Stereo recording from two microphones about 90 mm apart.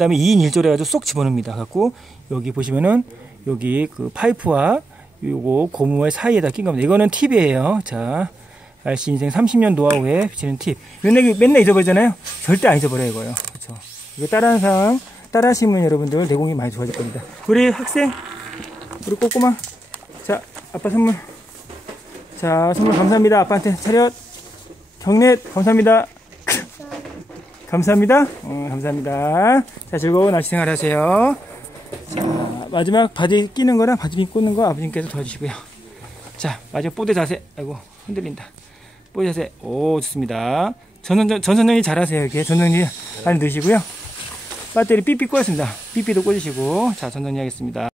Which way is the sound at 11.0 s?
15° left (ahead or behind).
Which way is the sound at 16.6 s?
35° left (ahead or behind).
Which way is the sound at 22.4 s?
35° left (ahead or behind).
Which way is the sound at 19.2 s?
40° left (ahead or behind).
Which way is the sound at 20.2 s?
25° left (ahead or behind).